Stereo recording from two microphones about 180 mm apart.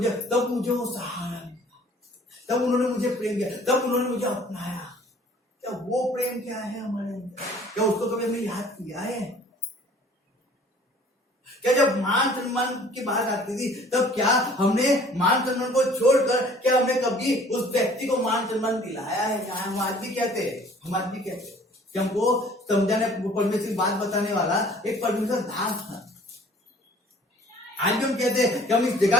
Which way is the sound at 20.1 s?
Centre (ahead or behind).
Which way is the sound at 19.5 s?
15° left (ahead or behind).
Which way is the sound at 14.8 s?
Centre (ahead or behind).